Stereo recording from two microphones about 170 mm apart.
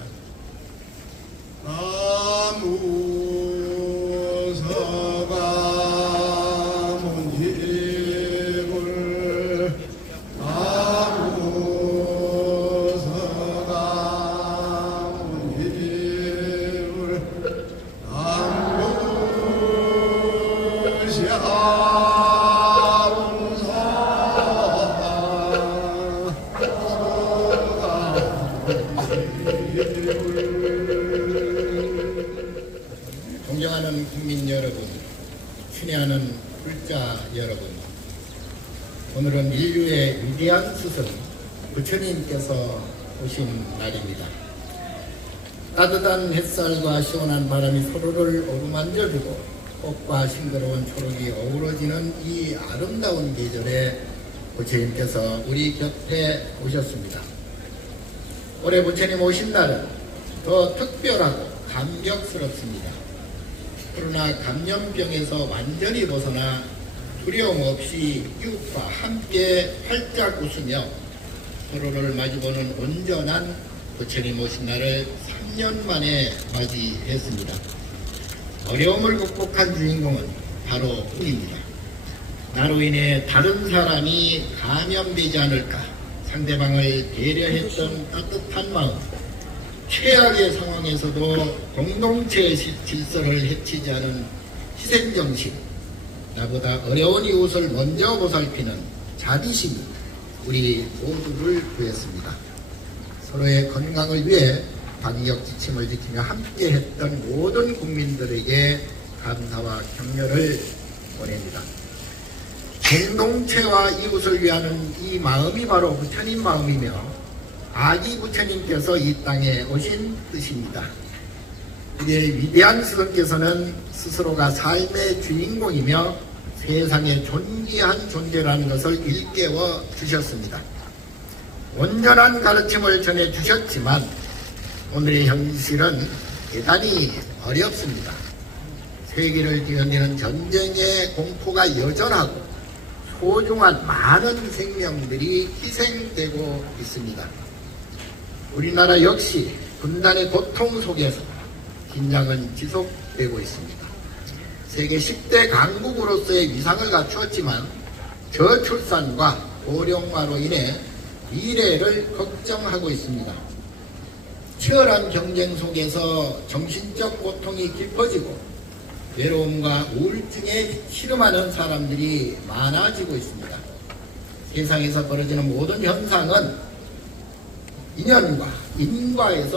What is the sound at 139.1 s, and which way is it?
A man's voice, 20° left (ahead or behind).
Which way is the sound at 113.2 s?
15° left (ahead or behind).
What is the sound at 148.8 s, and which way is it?
A man's voice, 20° left (ahead or behind).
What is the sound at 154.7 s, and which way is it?
A man's voice, 20° left (ahead or behind).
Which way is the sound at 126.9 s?
20° left (ahead or behind).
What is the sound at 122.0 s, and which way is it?
A man's voice, 20° left (ahead or behind).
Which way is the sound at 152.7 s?
20° left (ahead or behind).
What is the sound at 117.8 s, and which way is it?
A man's voice, 20° left (ahead or behind).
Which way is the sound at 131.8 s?
20° left (ahead or behind).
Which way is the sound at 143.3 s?
20° left (ahead or behind).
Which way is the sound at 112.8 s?
Centre (ahead or behind).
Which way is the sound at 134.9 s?
20° left (ahead or behind).